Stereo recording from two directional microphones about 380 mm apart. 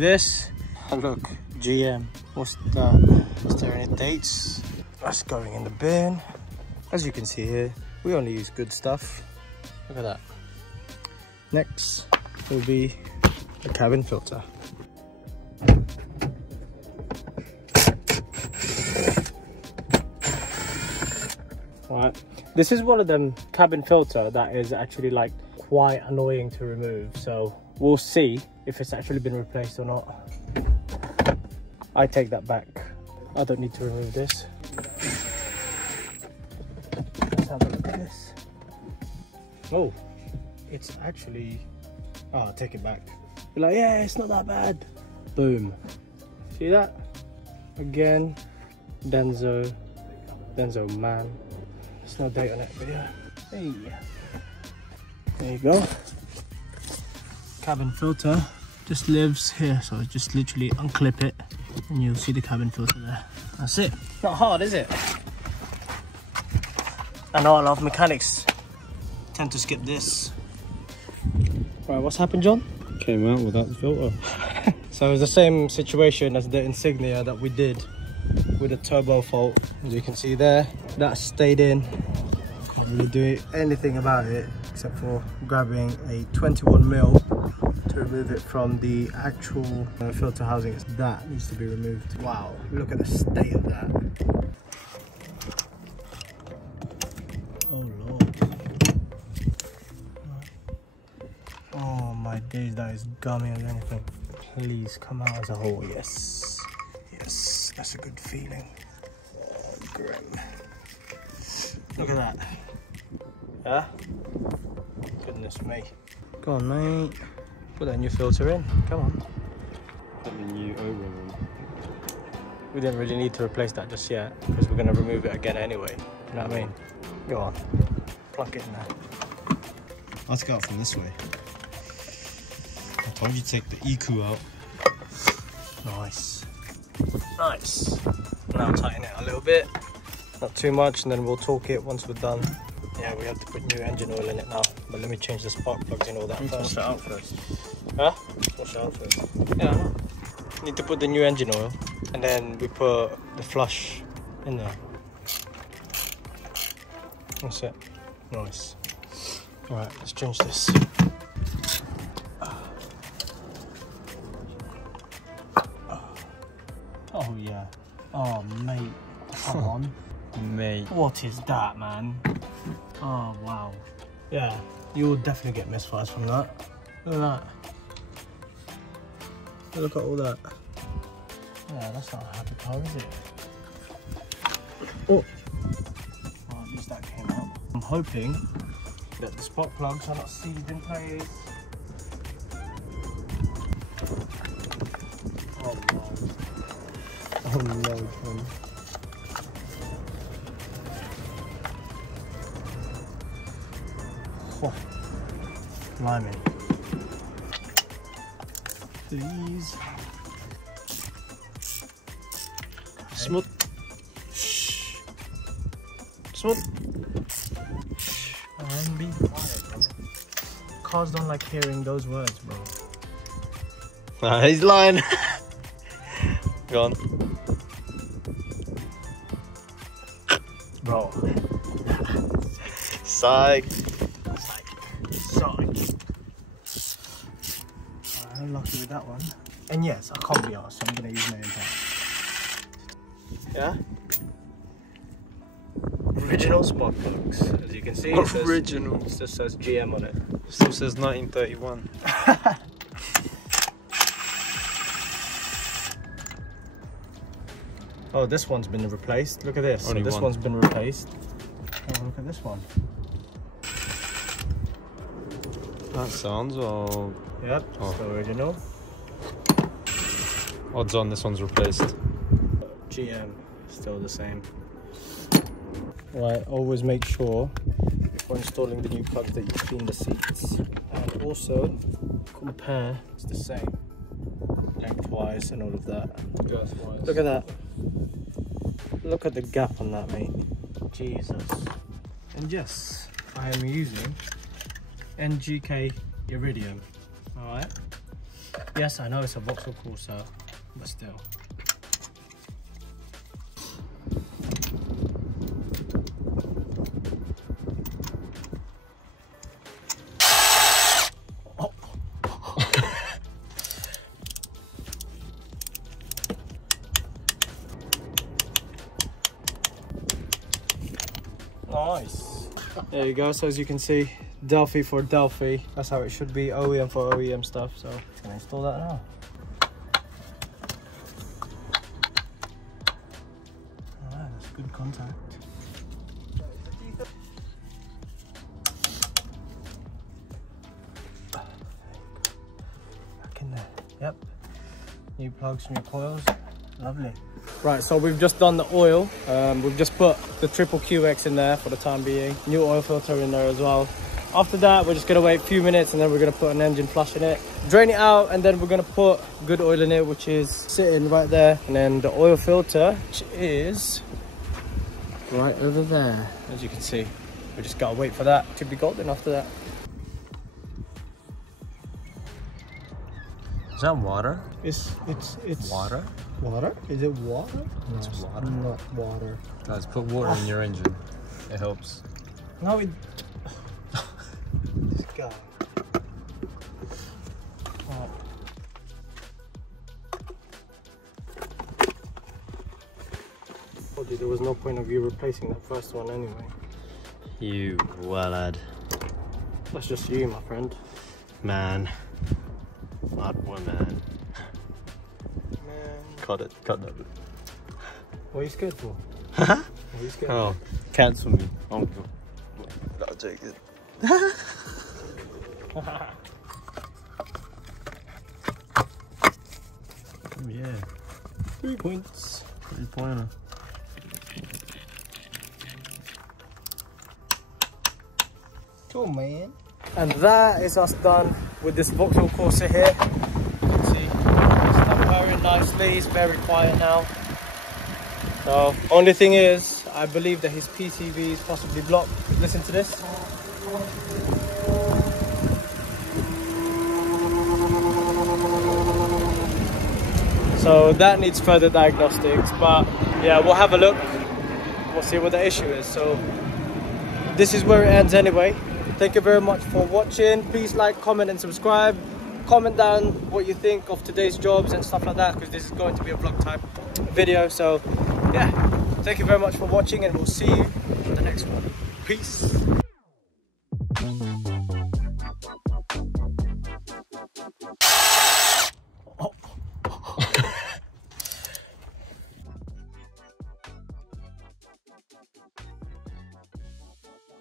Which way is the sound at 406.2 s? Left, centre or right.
Centre.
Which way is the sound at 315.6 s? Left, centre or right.
Centre.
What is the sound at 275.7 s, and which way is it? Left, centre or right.
Speech, centre.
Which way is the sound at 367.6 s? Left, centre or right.
Centre.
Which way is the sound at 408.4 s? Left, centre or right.
Centre.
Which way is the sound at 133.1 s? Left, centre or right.
Left.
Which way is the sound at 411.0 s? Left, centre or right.
Centre.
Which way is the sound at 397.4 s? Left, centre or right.
Centre.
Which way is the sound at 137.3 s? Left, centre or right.
Centre.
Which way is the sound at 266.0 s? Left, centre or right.
Centre.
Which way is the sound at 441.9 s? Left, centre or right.
Centre.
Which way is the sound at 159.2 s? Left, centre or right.
Centre.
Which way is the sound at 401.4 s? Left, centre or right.
Centre.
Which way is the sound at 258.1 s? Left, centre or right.
Right.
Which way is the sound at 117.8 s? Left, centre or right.
Centre.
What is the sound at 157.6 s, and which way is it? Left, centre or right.
Speech, centre.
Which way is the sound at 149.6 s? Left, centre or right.
Centre.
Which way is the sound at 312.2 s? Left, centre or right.
Centre.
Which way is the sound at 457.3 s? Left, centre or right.
Centre.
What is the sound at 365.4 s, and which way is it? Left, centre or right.
Speech, centre.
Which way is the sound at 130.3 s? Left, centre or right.
Left.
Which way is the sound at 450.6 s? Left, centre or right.
Centre.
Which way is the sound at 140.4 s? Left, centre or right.
Centre.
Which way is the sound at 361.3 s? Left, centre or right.
Centre.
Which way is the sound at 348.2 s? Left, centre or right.
Centre.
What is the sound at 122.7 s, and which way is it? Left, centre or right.
Speech, centre.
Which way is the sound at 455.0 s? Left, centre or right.
Centre.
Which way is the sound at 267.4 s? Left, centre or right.
Centre.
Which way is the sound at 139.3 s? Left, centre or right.
Centre.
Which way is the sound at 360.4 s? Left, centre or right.
Centre.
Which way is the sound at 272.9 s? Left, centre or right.
Centre.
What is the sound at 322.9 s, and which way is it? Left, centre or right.
Speech, centre.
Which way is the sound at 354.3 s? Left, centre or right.
Centre.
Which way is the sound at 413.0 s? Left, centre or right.
Centre.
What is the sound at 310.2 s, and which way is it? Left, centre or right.
Drill, centre.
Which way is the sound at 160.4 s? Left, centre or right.
Centre.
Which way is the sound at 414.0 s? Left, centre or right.
Centre.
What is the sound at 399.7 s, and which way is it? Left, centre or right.
Speech, centre.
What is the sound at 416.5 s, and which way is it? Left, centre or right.
Rub, centre.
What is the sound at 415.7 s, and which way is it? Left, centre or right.
Speech, centre.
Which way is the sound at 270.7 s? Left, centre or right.
Centre.